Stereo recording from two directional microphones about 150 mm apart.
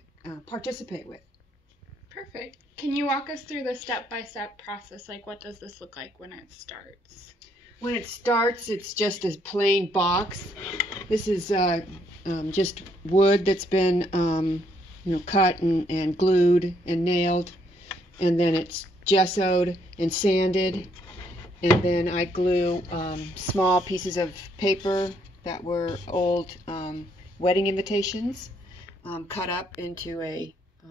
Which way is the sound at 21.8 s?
45° left (ahead or behind).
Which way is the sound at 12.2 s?
55° left (ahead or behind).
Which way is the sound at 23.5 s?
15° left (ahead or behind).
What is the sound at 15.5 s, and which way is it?
A woman's voice, 45° left (ahead or behind).